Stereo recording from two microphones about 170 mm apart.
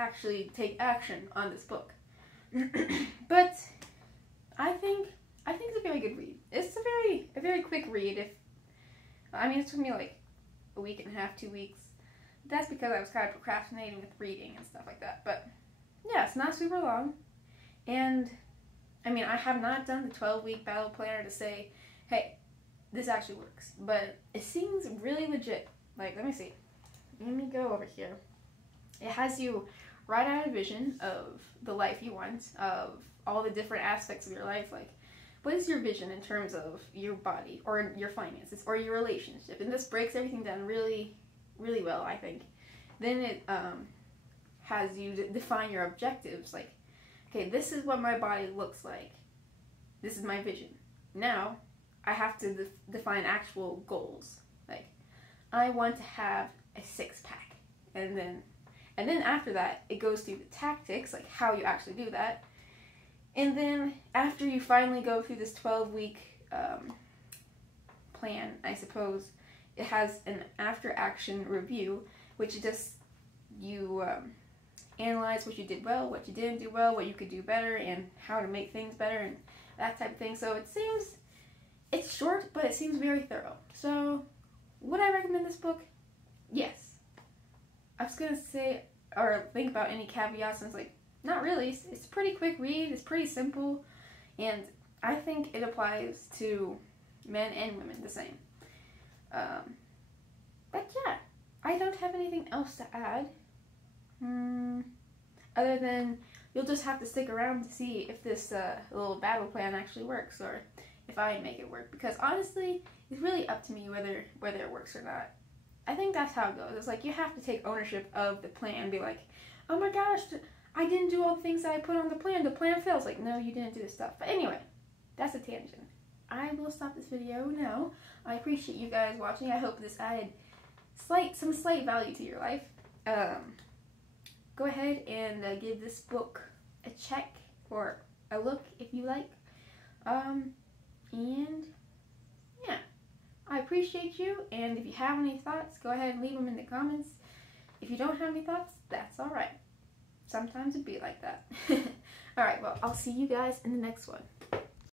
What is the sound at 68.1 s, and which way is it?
A woman's voice, 10° right (ahead or behind).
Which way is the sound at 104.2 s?
5° right (ahead or behind).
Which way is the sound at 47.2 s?
10° right (ahead or behind).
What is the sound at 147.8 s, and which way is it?
A woman's voice, 10° right (ahead or behind).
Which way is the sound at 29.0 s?
Centre (ahead or behind).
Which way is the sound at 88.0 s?
10° right (ahead or behind).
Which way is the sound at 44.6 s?
10° right (ahead or behind).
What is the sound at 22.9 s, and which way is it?
A woman's voice, 10° right (ahead or behind).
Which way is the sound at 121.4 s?
10° right (ahead or behind).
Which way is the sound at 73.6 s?
5° right (ahead or behind).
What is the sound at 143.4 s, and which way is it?
A woman's voice, 10° right (ahead or behind).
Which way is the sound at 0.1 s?
10° right (ahead or behind).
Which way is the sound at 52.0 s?
10° right (ahead or behind).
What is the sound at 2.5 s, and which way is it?
A woman's voice, 10° right (ahead or behind).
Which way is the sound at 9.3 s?
10° right (ahead or behind).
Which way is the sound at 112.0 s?
10° right (ahead or behind).